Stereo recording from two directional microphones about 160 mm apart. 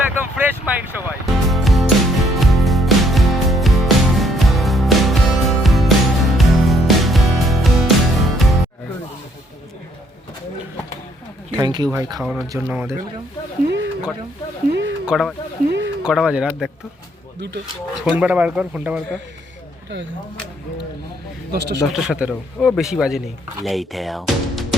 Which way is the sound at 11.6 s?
25° right (ahead or behind).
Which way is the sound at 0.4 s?
10° right (ahead or behind).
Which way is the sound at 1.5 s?
Centre (ahead or behind).